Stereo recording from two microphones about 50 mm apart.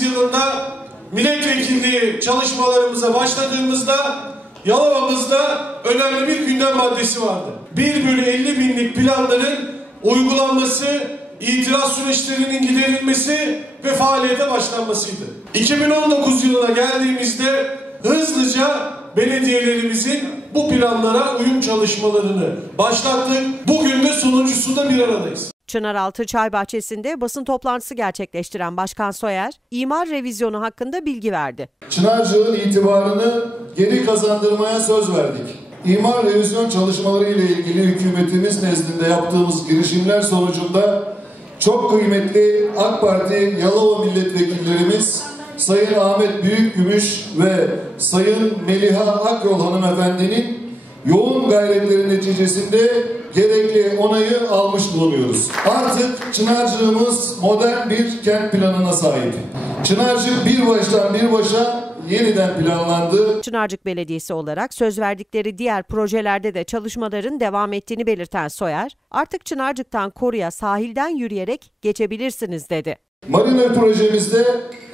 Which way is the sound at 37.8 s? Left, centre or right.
Right.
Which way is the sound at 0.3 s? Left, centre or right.
Right.